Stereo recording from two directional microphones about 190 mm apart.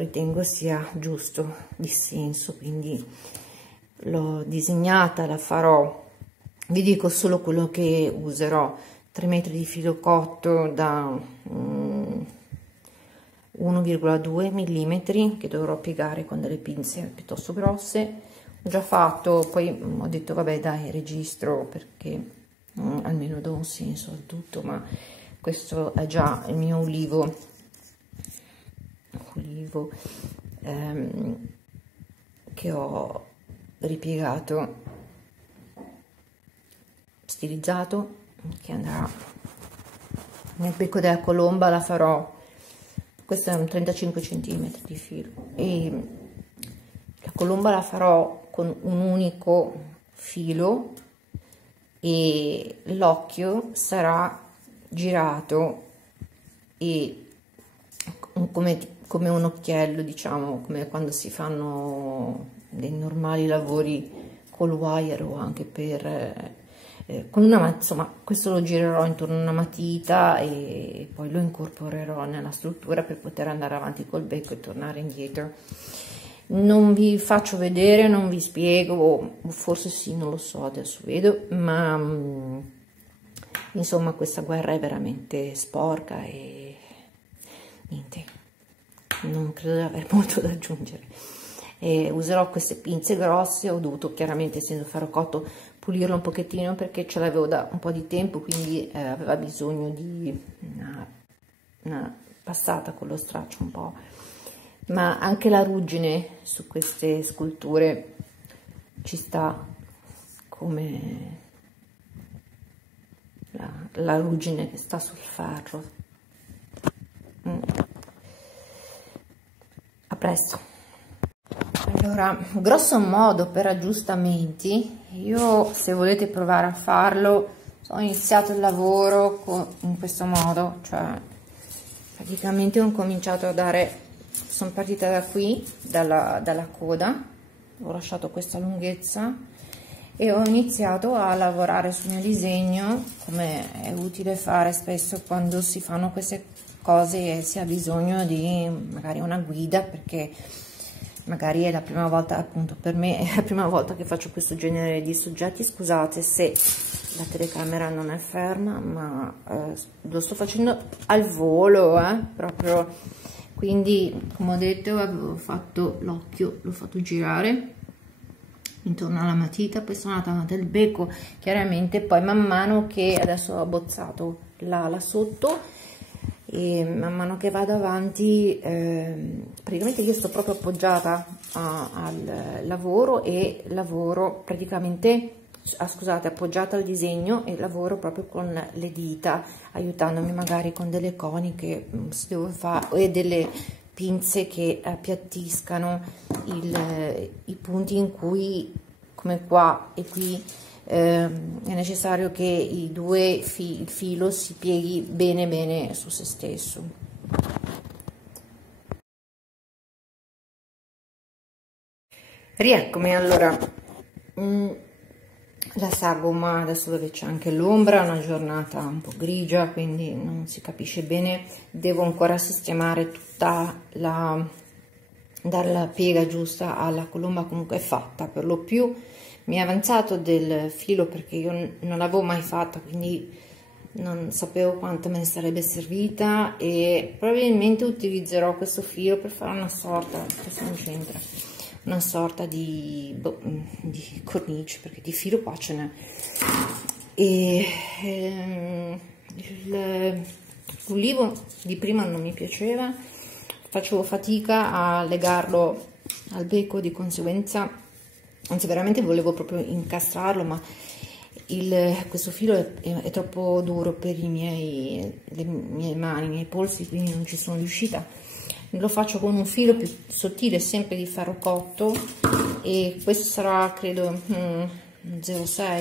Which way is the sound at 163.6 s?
Centre (ahead or behind).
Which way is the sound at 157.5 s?
Centre (ahead or behind).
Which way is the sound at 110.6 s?
10° right (ahead or behind).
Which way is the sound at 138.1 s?
10° right (ahead or behind).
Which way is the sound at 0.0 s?
10° right (ahead or behind).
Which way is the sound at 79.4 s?
5° right (ahead or behind).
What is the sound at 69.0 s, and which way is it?
Speech, centre (ahead or behind).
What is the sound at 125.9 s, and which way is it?
A woman's voice, 10° left (ahead or behind).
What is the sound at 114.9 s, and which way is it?
Speech, 5° right (ahead or behind).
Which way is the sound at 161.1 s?
10° right (ahead or behind).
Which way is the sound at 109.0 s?
5° right (ahead or behind).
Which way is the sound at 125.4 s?
15° right (ahead or behind).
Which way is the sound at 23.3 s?
Centre (ahead or behind).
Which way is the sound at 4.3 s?
5° right (ahead or behind).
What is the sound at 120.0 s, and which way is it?
A woman's voice, 5° right (ahead or behind).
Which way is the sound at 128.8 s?
25° right (ahead or behind).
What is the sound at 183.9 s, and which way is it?
A woman's voice, 10° right (ahead or behind).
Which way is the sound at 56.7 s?
5° right (ahead or behind).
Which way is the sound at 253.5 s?
10° left (ahead or behind).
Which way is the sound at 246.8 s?
10° left (ahead or behind).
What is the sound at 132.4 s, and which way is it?
Speech, 10° right (ahead or behind).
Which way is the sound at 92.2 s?
5° right (ahead or behind).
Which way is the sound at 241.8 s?
Centre (ahead or behind).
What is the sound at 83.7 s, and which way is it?
Speech, centre (ahead or behind).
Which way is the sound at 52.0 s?
5° right (ahead or behind).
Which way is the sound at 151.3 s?
5° right (ahead or behind).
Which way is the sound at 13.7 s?
Centre (ahead or behind).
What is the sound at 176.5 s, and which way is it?
Speech, 10° right (ahead or behind).